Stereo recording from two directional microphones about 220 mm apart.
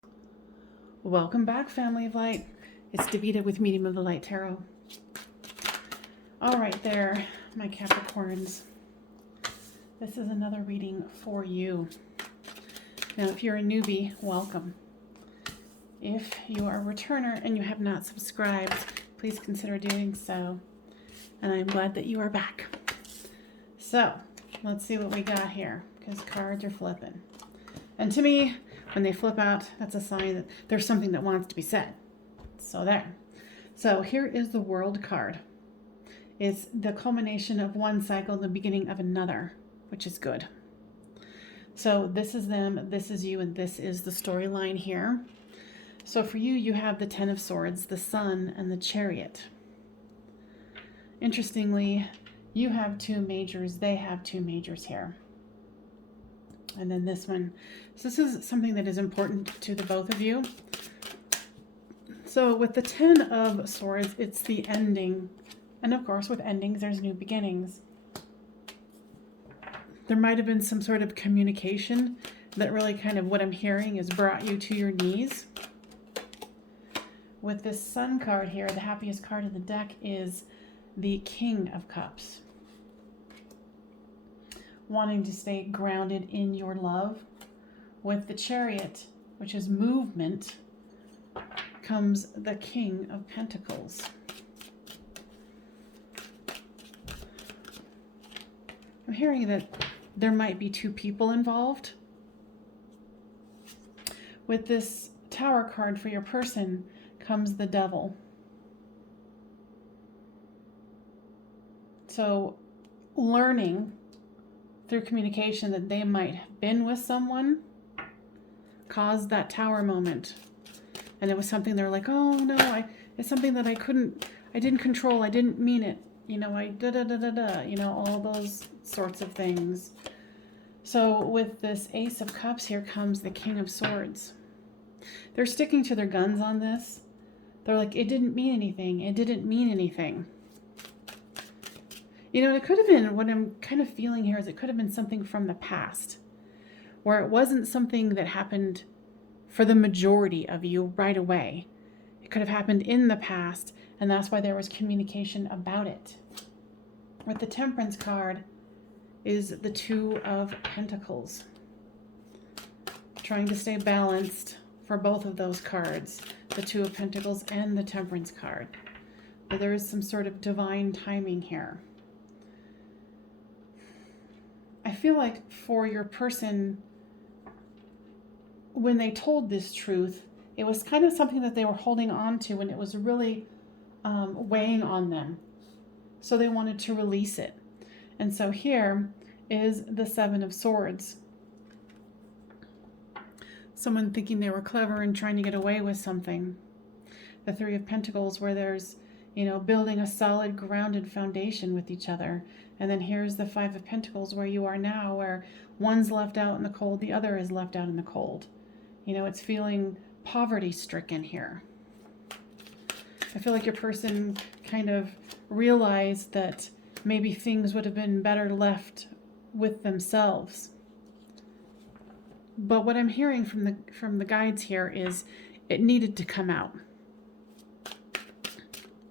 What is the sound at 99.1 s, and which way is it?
A woman's voice, 50° left (ahead or behind).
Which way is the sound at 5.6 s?
50° left (ahead or behind).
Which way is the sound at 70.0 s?
50° left (ahead or behind).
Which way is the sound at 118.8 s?
50° left (ahead or behind).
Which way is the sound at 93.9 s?
35° left (ahead or behind).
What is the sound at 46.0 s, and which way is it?
Speech, 45° left (ahead or behind).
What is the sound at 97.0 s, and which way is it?
Typewriter, 30° left (ahead or behind).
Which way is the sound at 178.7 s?
45° left (ahead or behind).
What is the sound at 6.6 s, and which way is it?
A woman's voice, 50° left (ahead or behind).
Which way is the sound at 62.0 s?
50° left (ahead or behind).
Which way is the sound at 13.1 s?
50° left (ahead or behind).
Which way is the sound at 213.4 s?
50° left (ahead or behind).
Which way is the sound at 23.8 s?
50° left (ahead or behind).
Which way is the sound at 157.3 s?
45° left (ahead or behind).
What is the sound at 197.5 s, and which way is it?
Speech, 45° left (ahead or behind).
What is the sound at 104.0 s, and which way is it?
A woman's voice, 45° left (ahead or behind).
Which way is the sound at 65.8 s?
45° left (ahead or behind).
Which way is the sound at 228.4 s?
35° left (ahead or behind).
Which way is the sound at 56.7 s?
45° left (ahead or behind).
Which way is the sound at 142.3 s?
50° left (ahead or behind).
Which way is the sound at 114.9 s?
45° left (ahead or behind).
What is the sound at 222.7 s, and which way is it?
A woman's voice, 50° left (ahead or behind).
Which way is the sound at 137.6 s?
45° left (ahead or behind).